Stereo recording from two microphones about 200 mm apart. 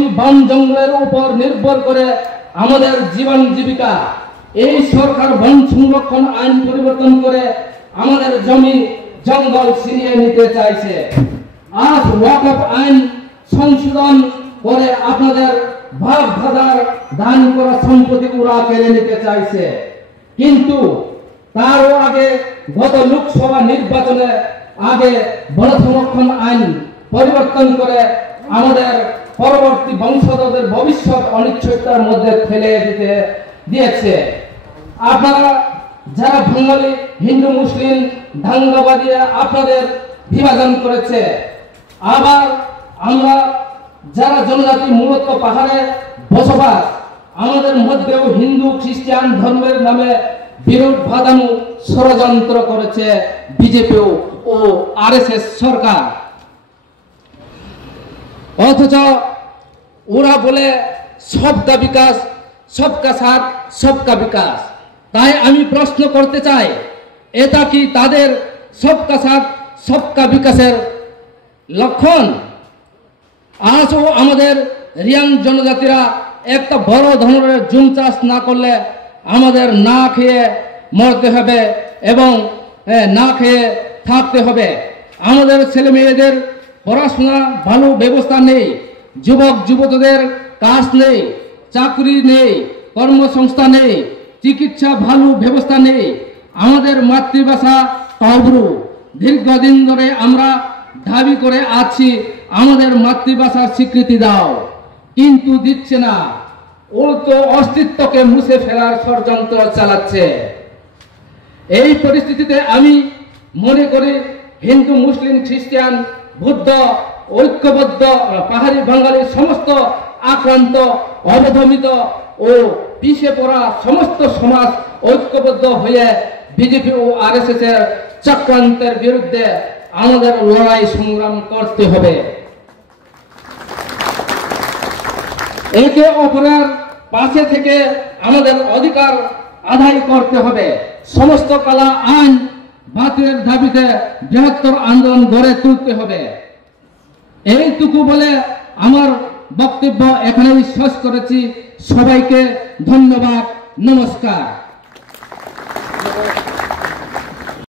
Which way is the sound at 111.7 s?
55° left (ahead or behind).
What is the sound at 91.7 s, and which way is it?
A man's voice, 50° left (ahead or behind).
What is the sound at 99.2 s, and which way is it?
A man's voice, 55° left (ahead or behind).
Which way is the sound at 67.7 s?
45° left (ahead or behind).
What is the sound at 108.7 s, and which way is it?
A man's voice, 50° left (ahead or behind).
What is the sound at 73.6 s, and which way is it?
A man's voice, 45° left (ahead or behind).